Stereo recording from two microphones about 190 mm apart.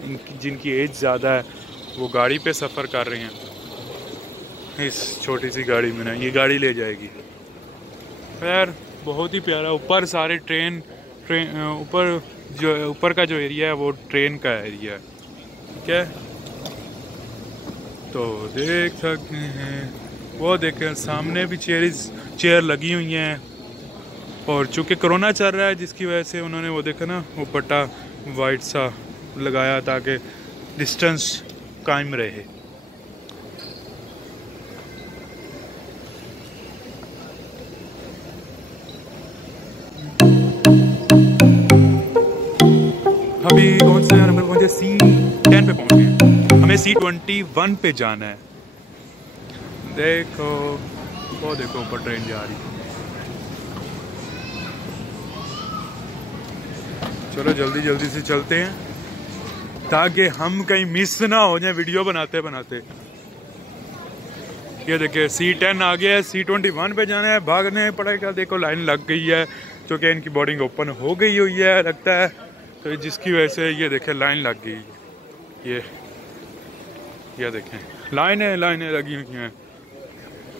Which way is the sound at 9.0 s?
25° left (ahead or behind).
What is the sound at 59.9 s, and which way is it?
Speech, 15° left (ahead or behind).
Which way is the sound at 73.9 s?
15° left (ahead or behind).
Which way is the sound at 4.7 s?
5° left (ahead or behind).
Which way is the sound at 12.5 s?
5° left (ahead or behind).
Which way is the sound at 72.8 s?
5° right (ahead or behind).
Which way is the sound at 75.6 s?
5° left (ahead or behind).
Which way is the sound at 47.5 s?
20° right (ahead or behind).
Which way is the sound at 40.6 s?
Centre (ahead or behind).